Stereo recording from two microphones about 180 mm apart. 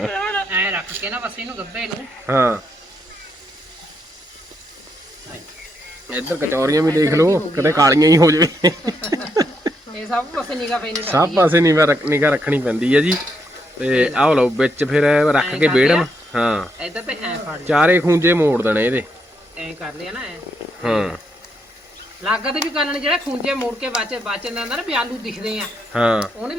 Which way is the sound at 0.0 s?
5° left (ahead or behind).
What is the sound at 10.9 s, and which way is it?
Speech, 15° right (ahead or behind).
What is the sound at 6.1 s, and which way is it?
Speech, 10° right (ahead or behind).